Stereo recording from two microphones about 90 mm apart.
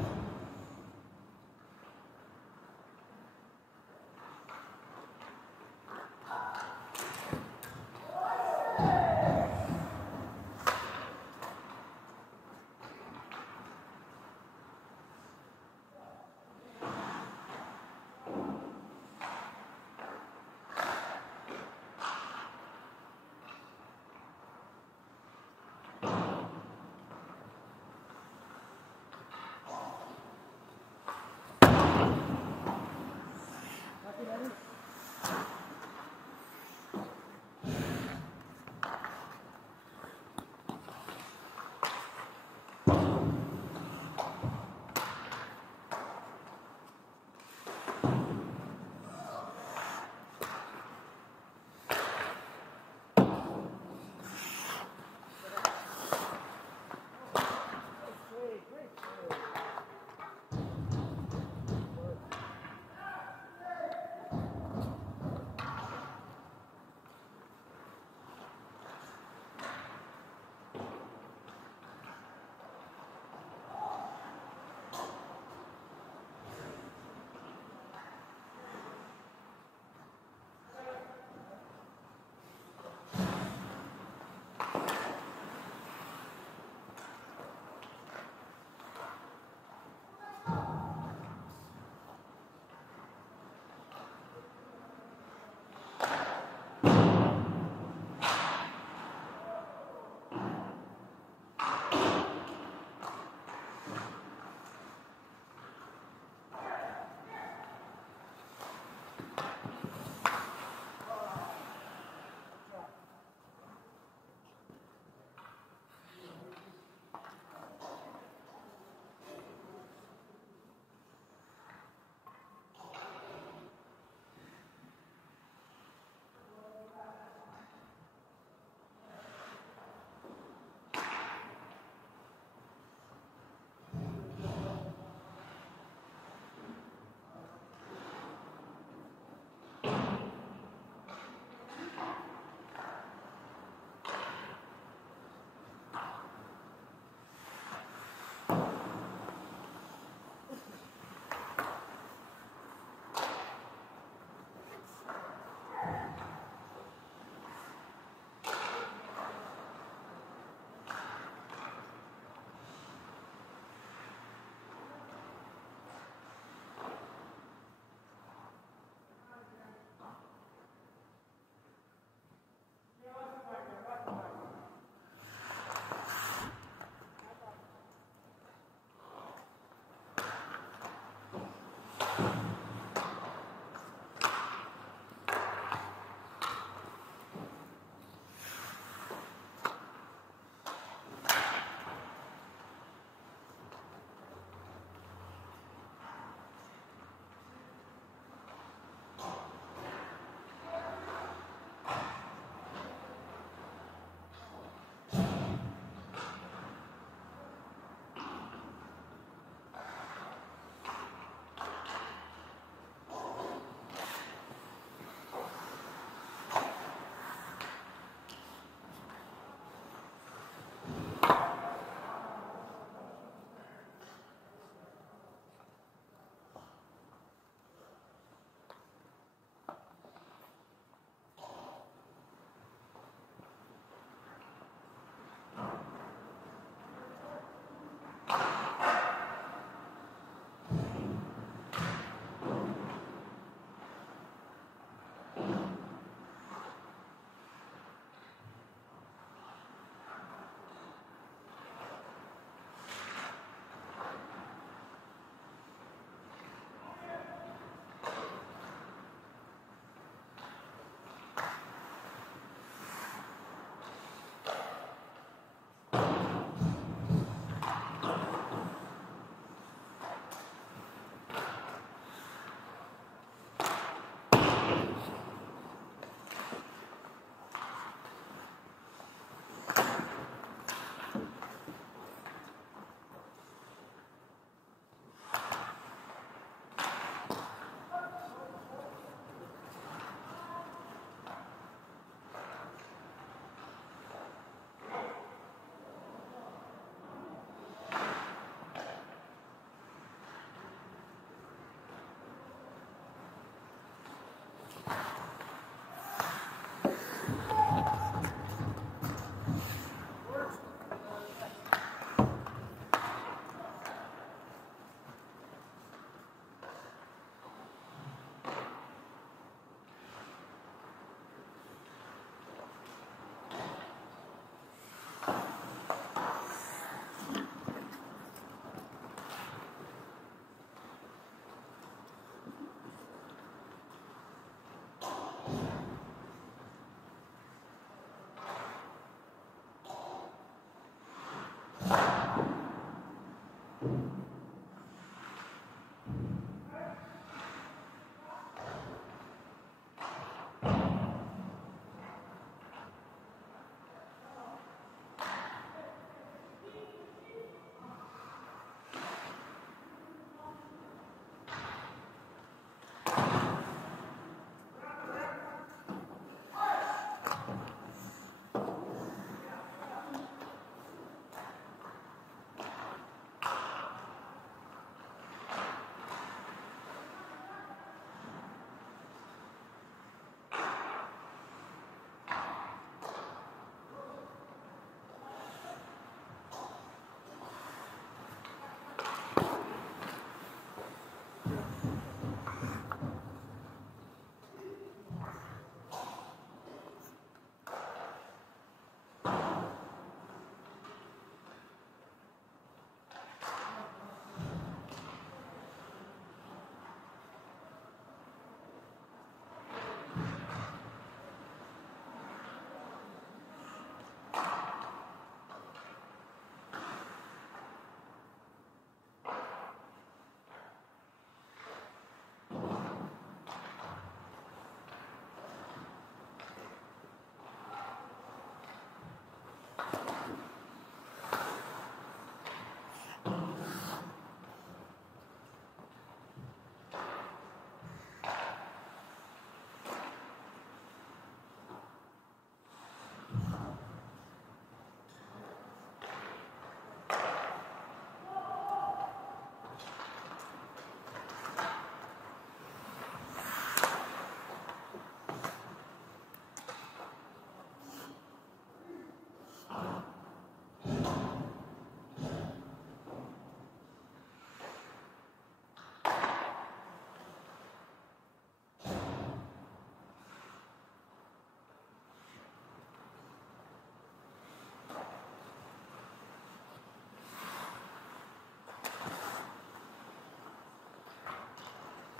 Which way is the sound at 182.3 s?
10° left (ahead or behind).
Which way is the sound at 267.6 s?
Centre (ahead or behind).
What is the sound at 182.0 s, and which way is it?
Slam, 15° right (ahead or behind).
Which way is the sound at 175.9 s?
25° right (ahead or behind).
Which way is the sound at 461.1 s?
Centre (ahead or behind).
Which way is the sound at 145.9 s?
Centre (ahead or behind).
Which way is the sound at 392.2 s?
10° left (ahead or behind).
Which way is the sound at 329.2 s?
5° right (ahead or behind).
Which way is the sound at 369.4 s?
10° left (ahead or behind).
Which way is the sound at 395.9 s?
Centre (ahead or behind).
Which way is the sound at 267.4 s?
10° right (ahead or behind).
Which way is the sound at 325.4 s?
5° left (ahead or behind).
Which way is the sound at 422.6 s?
Centre (ahead or behind).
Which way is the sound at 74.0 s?
Centre (ahead or behind).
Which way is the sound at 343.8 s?
Centre (ahead or behind).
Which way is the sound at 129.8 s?
Centre (ahead or behind).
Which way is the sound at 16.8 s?
Centre (ahead or behind).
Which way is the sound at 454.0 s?
Centre (ahead or behind).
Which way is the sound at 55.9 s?
10° right (ahead or behind).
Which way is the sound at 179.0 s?
10° left (ahead or behind).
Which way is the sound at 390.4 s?
Centre (ahead or behind).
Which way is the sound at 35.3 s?
Centre (ahead or behind).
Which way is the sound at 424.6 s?
Centre (ahead or behind).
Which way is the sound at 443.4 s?
5° right (ahead or behind).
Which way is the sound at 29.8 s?
Centre (ahead or behind).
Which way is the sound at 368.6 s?
Centre (ahead or behind).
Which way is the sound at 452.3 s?
Centre (ahead or behind).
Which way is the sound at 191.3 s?
Centre (ahead or behind).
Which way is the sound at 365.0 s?
10° left (ahead or behind).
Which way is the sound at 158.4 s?
5° left (ahead or behind).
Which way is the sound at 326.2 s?
10° right (ahead or behind).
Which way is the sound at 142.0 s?
Centre (ahead or behind).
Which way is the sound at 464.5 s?
5° right (ahead or behind).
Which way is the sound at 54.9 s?
5° left (ahead or behind).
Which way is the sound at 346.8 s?
Centre (ahead or behind).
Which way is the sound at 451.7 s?
Centre (ahead or behind).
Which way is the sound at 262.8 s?
5° left (ahead or behind).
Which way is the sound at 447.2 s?
Centre (ahead or behind).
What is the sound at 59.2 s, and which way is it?
Music, 5° right (ahead or behind).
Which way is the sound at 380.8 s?
Centre (ahead or behind).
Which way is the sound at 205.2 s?
5° right (ahead or behind).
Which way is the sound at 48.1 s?
Centre (ahead or behind).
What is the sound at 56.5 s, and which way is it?
Whip, centre (ahead or behind).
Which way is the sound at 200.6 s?
Centre (ahead or behind).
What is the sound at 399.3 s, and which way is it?
Slam, 5° left (ahead or behind).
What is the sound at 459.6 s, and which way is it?
Snort, centre (ahead or behind).